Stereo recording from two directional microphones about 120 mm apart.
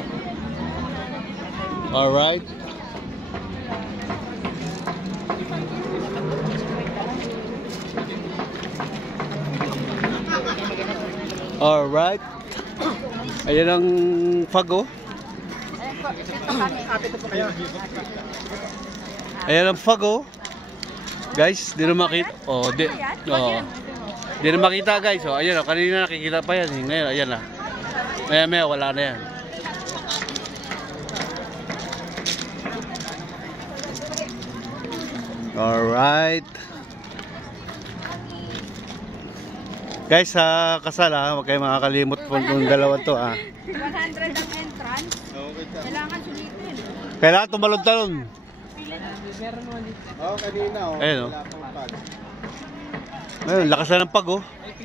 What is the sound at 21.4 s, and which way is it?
Speech, 10° left (ahead or behind).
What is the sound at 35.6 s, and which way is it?
Speech, 20° left (ahead or behind).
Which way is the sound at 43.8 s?
15° right (ahead or behind).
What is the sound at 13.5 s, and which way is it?
Speech, 30° left (ahead or behind).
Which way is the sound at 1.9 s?
45° left (ahead or behind).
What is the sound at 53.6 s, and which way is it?
Speech, 10° left (ahead or behind).